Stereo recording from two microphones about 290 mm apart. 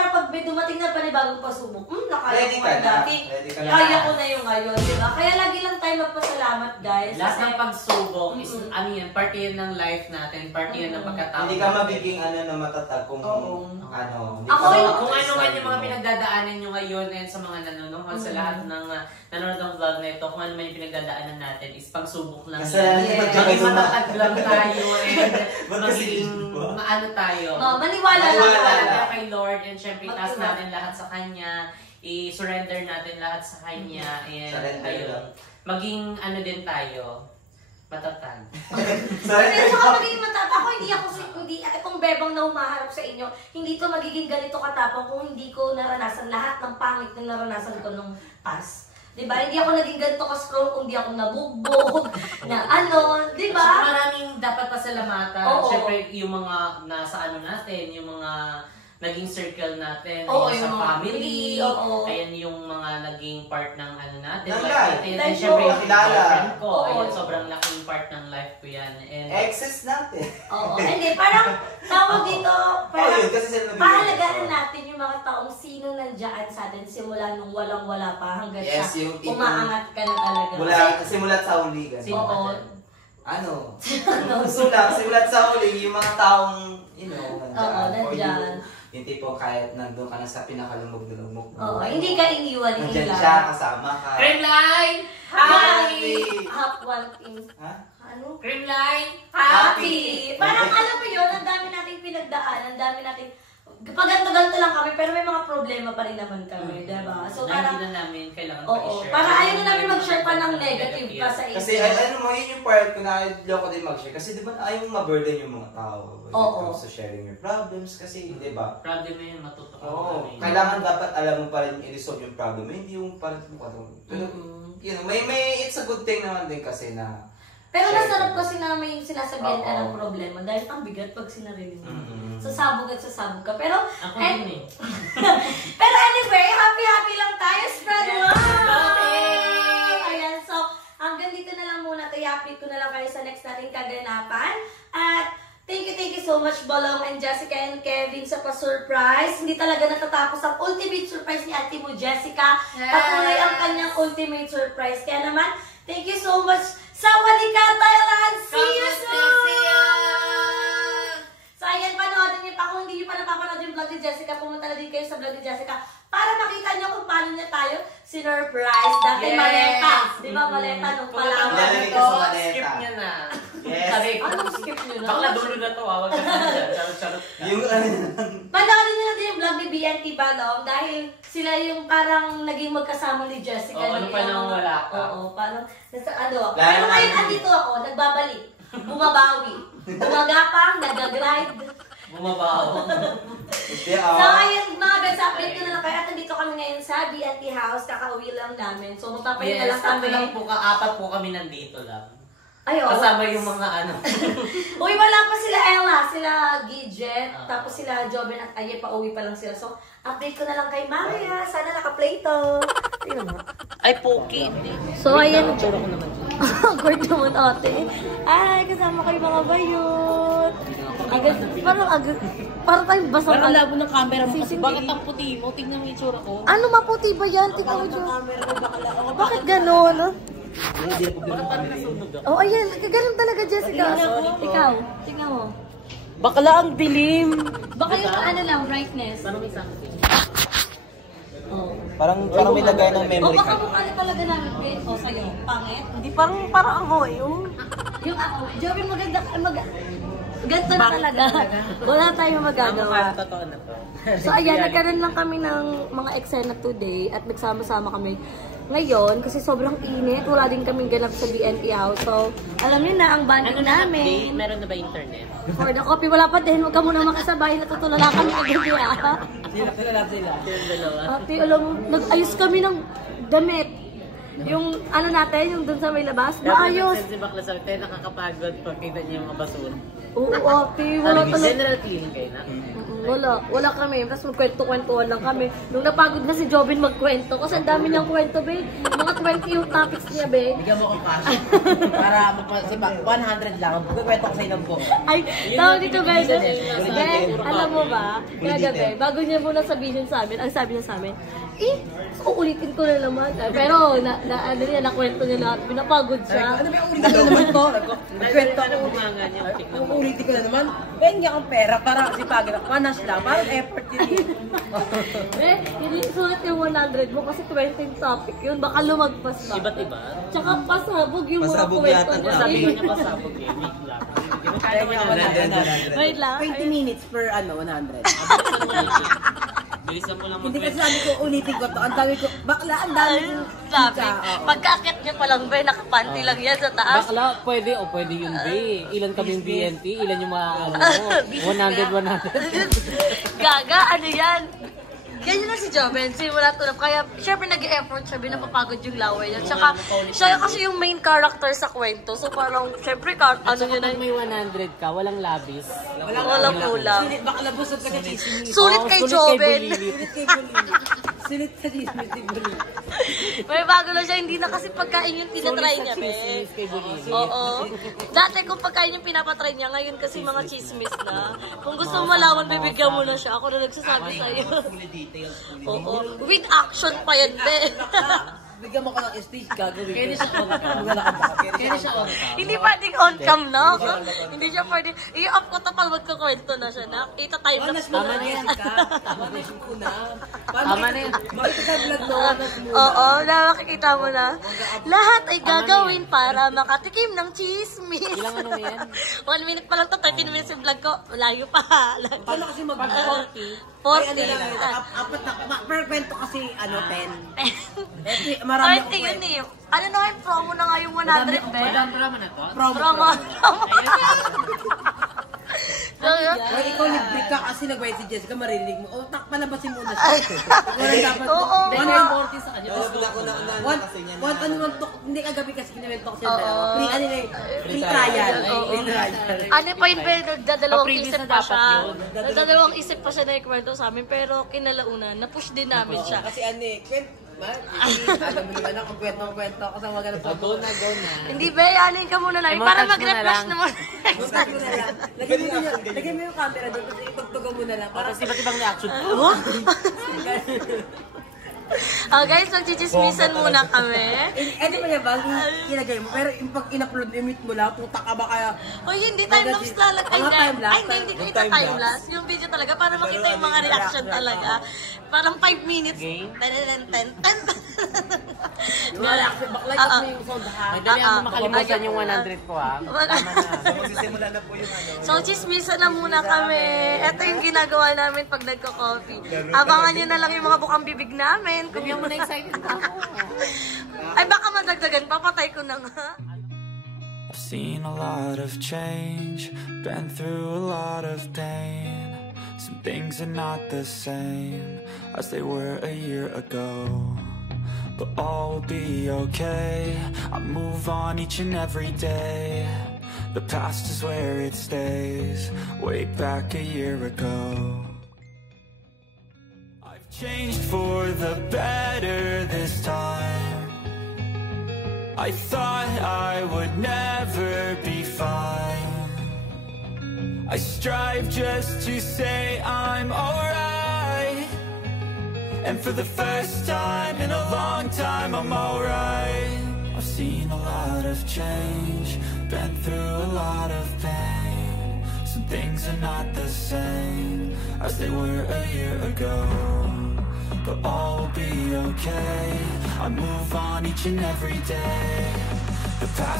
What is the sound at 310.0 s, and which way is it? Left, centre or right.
A woman's voice, left.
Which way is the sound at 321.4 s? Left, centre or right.
Left.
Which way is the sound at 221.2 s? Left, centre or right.
Centre.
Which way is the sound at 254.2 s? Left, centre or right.
Centre.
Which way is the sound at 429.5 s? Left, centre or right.
Centre.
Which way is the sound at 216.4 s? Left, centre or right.
Centre.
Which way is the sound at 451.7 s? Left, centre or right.
Centre.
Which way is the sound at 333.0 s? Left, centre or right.
Centre.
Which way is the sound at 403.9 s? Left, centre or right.
Centre.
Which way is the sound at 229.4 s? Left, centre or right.
Centre.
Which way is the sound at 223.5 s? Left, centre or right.
Left.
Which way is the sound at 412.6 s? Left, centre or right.
Centre.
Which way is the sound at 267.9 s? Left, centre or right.
Centre.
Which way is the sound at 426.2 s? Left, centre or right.
Centre.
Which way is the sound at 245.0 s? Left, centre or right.
Right.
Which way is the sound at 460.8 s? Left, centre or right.
Centre.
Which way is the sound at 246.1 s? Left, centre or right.
Centre.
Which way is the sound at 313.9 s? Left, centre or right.
Right.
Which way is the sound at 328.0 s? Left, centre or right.
Centre.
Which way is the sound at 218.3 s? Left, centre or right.
Centre.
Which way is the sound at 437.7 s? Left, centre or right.
Centre.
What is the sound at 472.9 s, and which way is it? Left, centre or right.
A woman's voice, centre.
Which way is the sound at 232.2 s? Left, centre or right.
Centre.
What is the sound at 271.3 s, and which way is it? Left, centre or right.
A woman's voice, centre.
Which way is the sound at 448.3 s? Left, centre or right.
Centre.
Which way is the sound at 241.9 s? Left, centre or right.
Centre.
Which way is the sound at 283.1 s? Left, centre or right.
Centre.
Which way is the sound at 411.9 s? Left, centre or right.
Left.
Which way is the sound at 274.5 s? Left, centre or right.
Centre.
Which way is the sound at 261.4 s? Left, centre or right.
Centre.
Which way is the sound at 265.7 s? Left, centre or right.
Centre.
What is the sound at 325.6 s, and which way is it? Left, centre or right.
Speech, right.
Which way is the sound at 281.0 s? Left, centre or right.
Centre.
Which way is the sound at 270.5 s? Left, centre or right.
Right.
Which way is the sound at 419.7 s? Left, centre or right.
Centre.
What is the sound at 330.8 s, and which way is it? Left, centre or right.
Speech, centre.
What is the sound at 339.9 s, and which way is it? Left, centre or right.
A woman's voice, centre.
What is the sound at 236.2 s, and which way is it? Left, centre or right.
Speech, centre.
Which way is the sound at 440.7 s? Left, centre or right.
Centre.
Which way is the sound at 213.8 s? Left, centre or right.
Left.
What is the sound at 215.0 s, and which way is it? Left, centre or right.
Speech, centre.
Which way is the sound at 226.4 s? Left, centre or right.
Centre.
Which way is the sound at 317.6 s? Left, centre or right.
Centre.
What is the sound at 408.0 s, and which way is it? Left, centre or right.
A woman's voice, centre.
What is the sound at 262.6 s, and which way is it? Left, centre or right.
A woman's voice, right.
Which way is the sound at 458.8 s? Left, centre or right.
Centre.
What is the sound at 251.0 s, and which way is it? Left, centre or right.
A woman's voice, centre.